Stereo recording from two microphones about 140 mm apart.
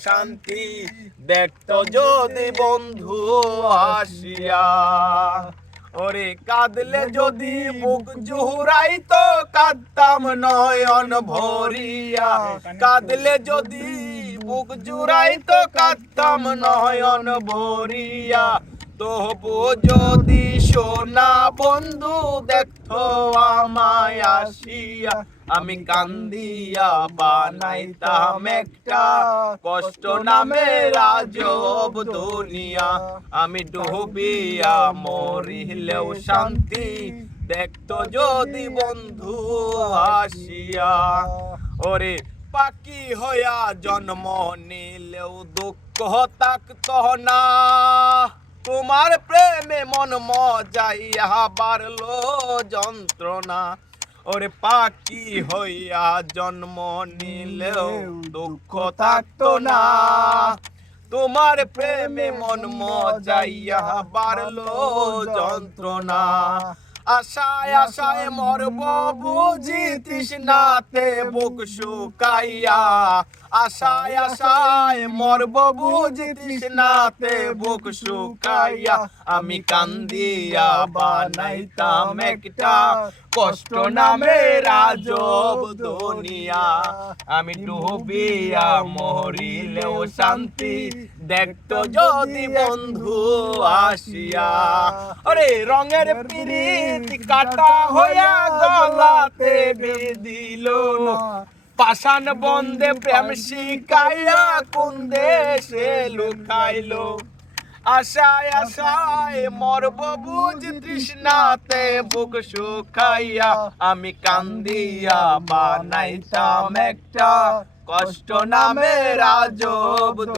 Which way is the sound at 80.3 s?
Centre (ahead or behind).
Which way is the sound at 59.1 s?
25° right (ahead or behind).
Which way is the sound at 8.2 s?
10° left (ahead or behind).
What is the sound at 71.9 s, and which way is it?
Music, 5° left (ahead or behind).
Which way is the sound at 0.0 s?
90° right.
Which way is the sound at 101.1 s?
20° right (ahead or behind).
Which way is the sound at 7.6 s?
15° right (ahead or behind).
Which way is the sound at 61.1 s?
5° left (ahead or behind).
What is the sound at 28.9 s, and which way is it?
Speech, 25° right (ahead or behind).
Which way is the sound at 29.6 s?
10° left (ahead or behind).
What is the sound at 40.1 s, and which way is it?
Speech, 5° left (ahead or behind).